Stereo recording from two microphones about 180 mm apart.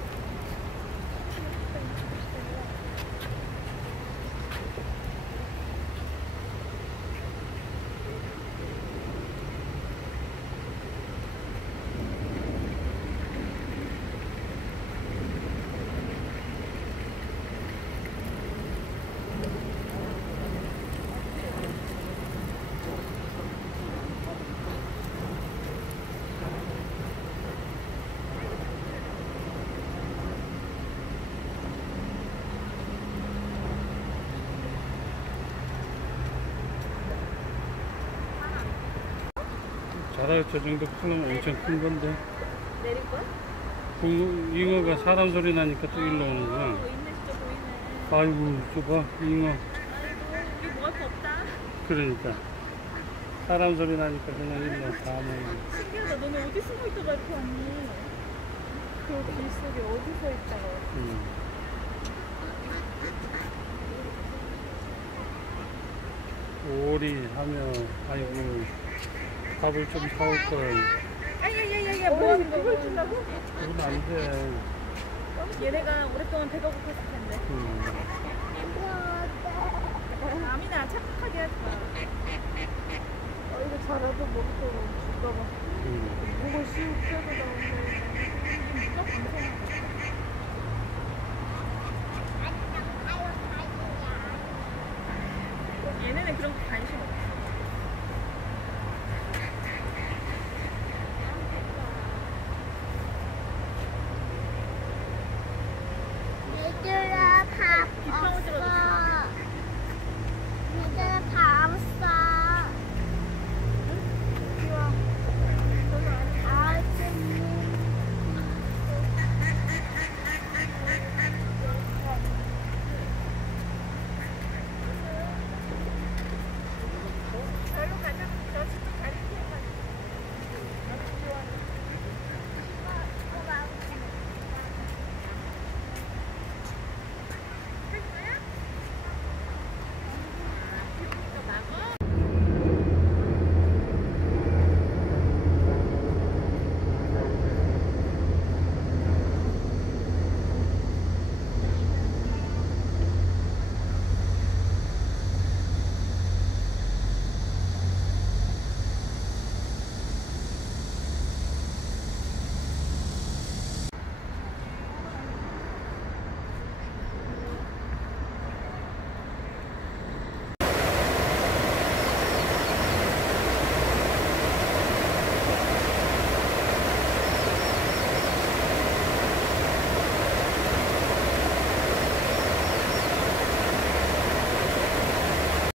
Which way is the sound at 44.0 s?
90° right.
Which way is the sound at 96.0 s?
90° right.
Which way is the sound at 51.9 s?
65° right (ahead or behind).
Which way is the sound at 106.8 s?
60° right (ahead or behind).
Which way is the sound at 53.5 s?
60° right (ahead or behind).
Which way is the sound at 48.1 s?
80° right.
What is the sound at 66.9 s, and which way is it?
Speech, 65° right (ahead or behind).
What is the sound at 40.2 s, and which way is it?
Speech, 90° right.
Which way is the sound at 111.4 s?
80° right.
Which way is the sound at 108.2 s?
65° right (ahead or behind).